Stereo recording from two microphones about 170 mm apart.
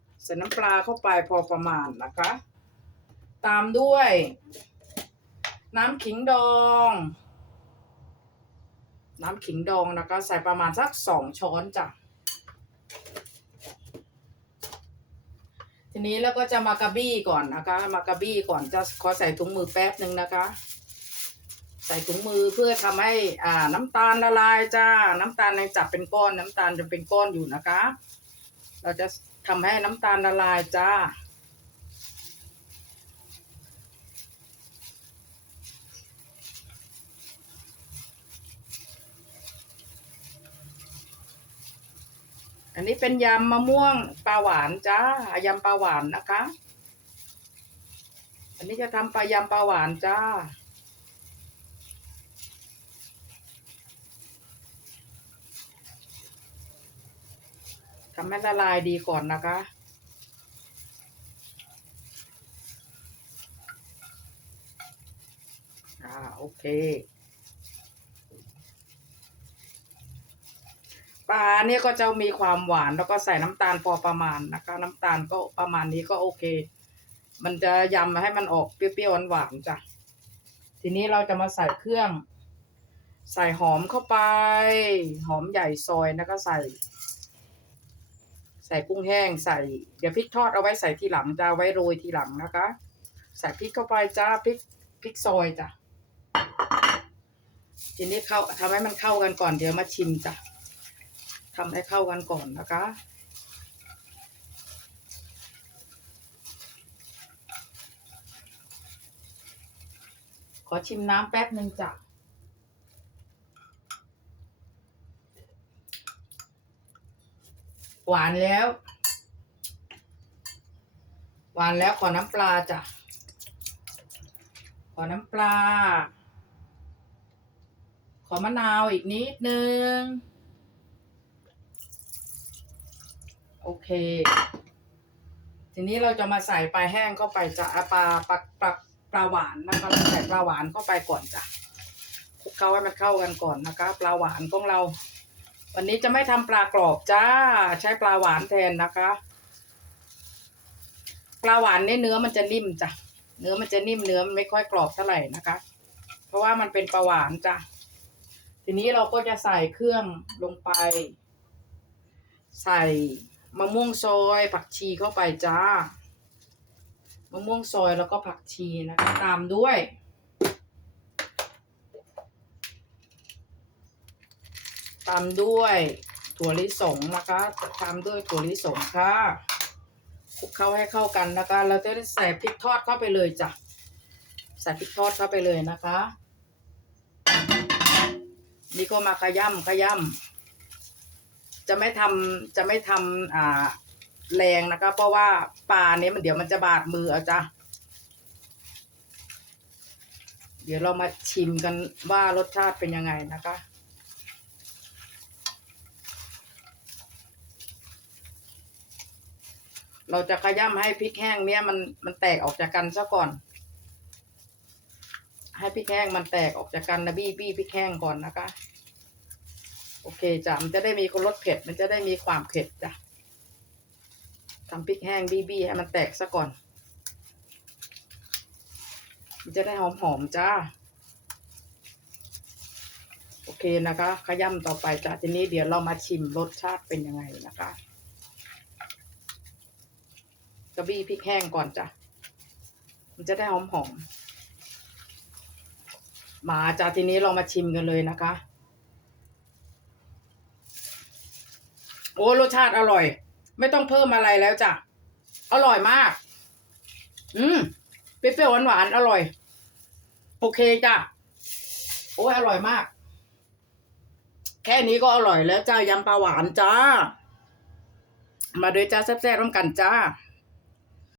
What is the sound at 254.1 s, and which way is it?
Speech, 55° left (ahead or behind).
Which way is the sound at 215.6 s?
50° left (ahead or behind).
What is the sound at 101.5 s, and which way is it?
Speech, 55° left (ahead or behind).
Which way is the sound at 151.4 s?
50° left (ahead or behind).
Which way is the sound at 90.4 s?
55° left (ahead or behind).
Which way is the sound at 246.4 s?
50° left (ahead or behind).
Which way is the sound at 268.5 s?
55° left (ahead or behind).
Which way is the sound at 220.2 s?
50° left (ahead or behind).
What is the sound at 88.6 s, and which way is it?
Speech, 50° left (ahead or behind).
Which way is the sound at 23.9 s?
55° left (ahead or behind).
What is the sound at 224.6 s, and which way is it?
Speech, 50° left (ahead or behind).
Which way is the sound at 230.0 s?
45° left (ahead or behind).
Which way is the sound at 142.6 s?
55° left (ahead or behind).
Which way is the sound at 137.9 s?
50° left (ahead or behind).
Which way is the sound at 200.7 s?
50° left (ahead or behind).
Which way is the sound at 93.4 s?
50° left (ahead or behind).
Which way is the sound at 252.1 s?
45° left (ahead or behind).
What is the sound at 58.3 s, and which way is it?
Speech, 50° left (ahead or behind).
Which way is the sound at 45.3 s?
50° left (ahead or behind).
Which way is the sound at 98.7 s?
55° left (ahead or behind).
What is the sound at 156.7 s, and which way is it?
Speech, 45° left (ahead or behind).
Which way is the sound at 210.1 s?
45° left (ahead or behind).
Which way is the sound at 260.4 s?
55° left (ahead or behind).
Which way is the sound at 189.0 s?
60° left (ahead or behind).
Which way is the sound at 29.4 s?
50° left (ahead or behind).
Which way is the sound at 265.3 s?
50° left (ahead or behind).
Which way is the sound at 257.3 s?
40° left (ahead or behind).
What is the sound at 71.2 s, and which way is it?
Speech, 50° left (ahead or behind).